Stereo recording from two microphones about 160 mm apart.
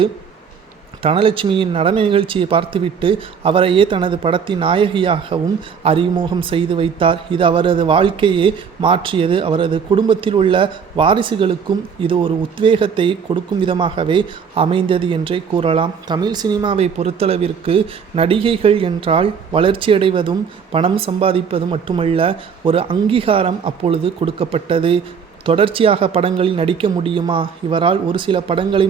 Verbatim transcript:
தனலட்சுமியின் நடன நிகழ்ச்சியை பார்த்துவிட்டு அவரையே தனது படத்தின் நாயகியாகவும் அறிமுகம் செய்து வைத்தார். இது அவரது வாழ்க்கையை மாற்றியது. அவரது குடும்பத்தில் உள்ள வாரிசுகளுக்கும் இது ஒரு உத்வேகத்தை கொடுக்கும் விதமாகவே அமைந்தது என்றே கூறலாம். தமிழ் சினிமாவை பொறுத்தளவிற்கு நடிகைகள் என்றால் வளர்ச்சியடைவதும் பணம் சம்பாதிப்பதும் மட்டுமல்ல, ஒரு அங்கீகாரம் அப்பொழுது கொடுக்கப்பட்டது. தொடர்ச்சியாக படங்களில் நடிக்க முடியுமா, இவரால் ஒரு சில படங்களை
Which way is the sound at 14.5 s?
35° right (ahead or behind).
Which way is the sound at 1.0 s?
35° right (ahead or behind).